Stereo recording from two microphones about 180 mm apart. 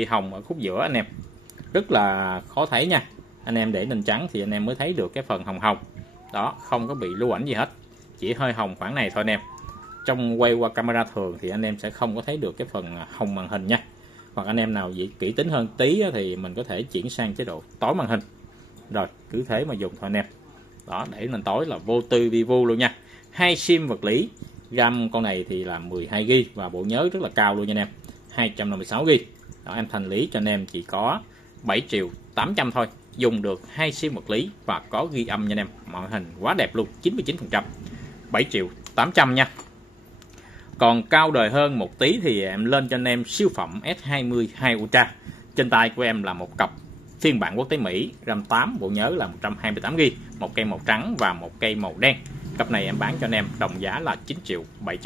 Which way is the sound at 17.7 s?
5° right (ahead or behind).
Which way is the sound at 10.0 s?
25° right (ahead or behind).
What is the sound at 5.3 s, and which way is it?
Speech, centre (ahead or behind).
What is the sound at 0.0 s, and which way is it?
Speech, centre (ahead or behind).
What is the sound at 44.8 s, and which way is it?
A man's voice, 15° right (ahead or behind).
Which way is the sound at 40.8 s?
5° right (ahead or behind).